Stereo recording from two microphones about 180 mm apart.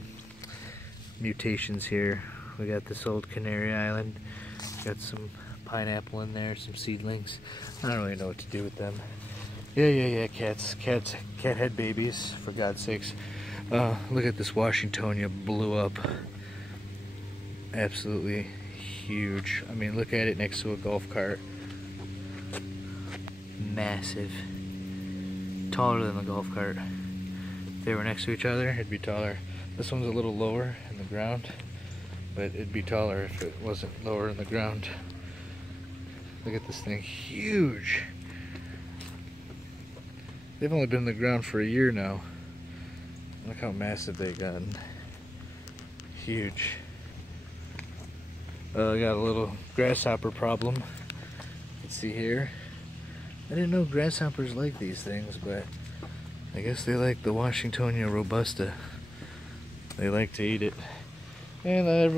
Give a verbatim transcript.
mutations here. We got this old Canary Island, got some pineapple in there, some seedlings. I don't really know what to do with them. Yeah, yeah, yeah, cats, cats, cat head babies, for God's sakes. Uh, look at this Washingtonia, blew up. Absolutely huge. I mean, look at it next to a golf cart. Massive. Taller than the golf cart. If they were next to each other, it'd be taller. This one's a little lower in the ground, but it'd be taller if it wasn't lower in the ground. Look at this thing, huge. They've only been in the ground for a year now. Look how massive they've gotten. Huge. Uh, got a little grasshopper problem. You can see here. I didn't know grasshoppers like these things, but I guess they like the Washingtonia robusta. They like to eat it. And uh,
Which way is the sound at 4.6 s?
15° left (ahead or behind).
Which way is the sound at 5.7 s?
20° left (ahead or behind).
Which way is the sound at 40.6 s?
Centre (ahead or behind).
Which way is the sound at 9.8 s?
5° left (ahead or behind).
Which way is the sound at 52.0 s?
10° left (ahead or behind).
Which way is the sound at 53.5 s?
10° left (ahead or behind).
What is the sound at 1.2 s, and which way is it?
Speech, 10° left (ahead or behind).